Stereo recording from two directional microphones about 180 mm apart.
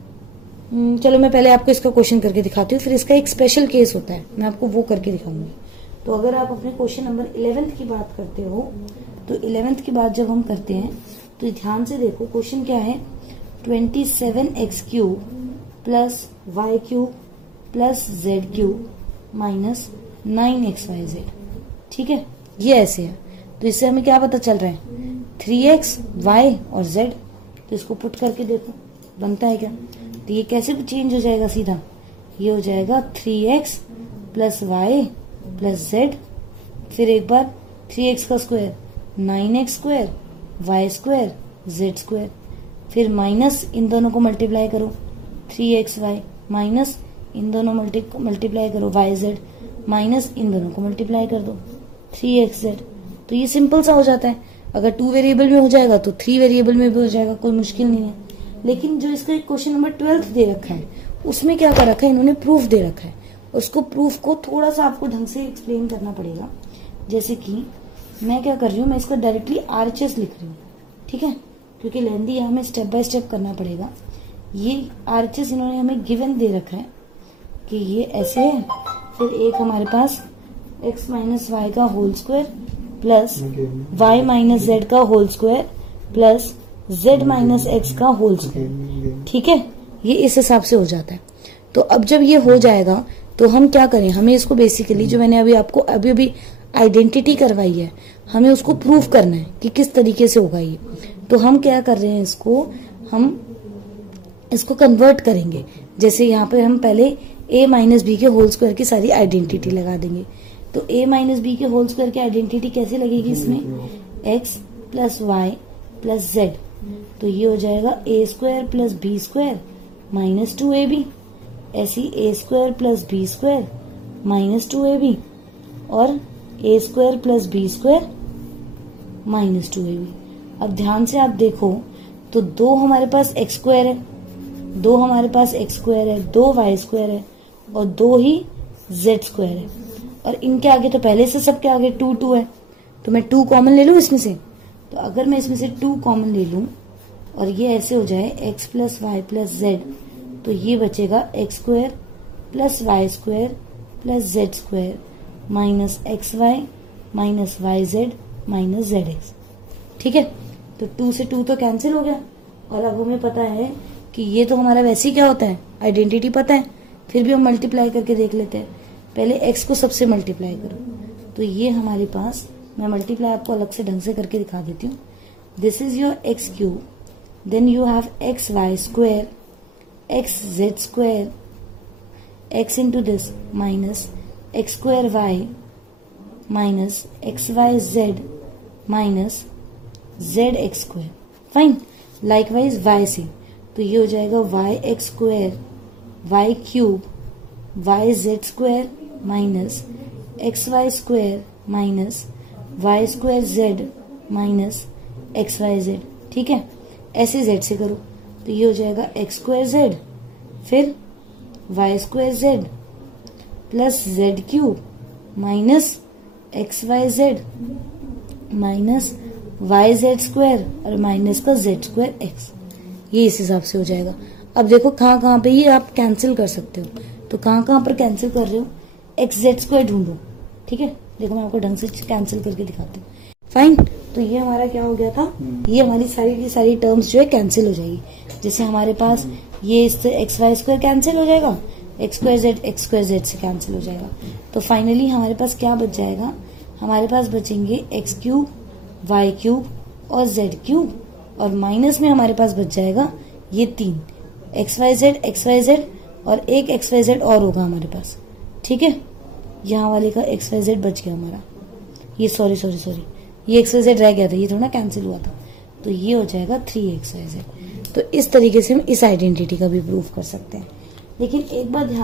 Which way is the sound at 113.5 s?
45° right (ahead or behind).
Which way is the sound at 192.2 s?
50° right (ahead or behind).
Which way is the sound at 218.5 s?
45° right (ahead or behind).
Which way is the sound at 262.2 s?
40° right (ahead or behind).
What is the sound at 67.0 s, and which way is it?
A woman's voice, 40° right (ahead or behind).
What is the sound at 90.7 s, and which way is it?
A woman's voice, 55° right (ahead or behind).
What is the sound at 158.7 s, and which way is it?
A woman's voice, 40° right (ahead or behind).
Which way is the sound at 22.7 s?
55° right (ahead or behind).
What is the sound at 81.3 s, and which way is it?
A woman's voice, 40° right (ahead or behind).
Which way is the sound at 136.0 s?
40° right (ahead or behind).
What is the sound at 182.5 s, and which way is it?
A woman's voice, 45° right (ahead or behind).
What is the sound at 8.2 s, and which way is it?
A woman's voice, 50° right (ahead or behind).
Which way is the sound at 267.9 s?
55° right (ahead or behind).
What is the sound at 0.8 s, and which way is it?
Speech, 55° right (ahead or behind).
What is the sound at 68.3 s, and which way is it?
A woman's voice, 40° right (ahead or behind).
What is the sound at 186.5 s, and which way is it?
A woman's voice, 45° right (ahead or behind).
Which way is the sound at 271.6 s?
40° right (ahead or behind).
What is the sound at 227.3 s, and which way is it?
A woman's voice, 55° right (ahead or behind).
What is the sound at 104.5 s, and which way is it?
A woman's voice, 50° right (ahead or behind).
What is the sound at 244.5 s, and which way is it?
A woman's voice, 45° right (ahead or behind).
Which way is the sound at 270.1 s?
50° right (ahead or behind).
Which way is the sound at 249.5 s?
40° right (ahead or behind).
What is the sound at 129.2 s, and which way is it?
A woman's voice, 40° right (ahead or behind).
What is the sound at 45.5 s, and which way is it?
A woman's voice, 45° right (ahead or behind).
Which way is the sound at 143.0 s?
55° right (ahead or behind).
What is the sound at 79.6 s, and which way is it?
A woman's voice, 40° right (ahead or behind).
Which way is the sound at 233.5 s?
60° right (ahead or behind).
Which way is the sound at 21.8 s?
45° right (ahead or behind).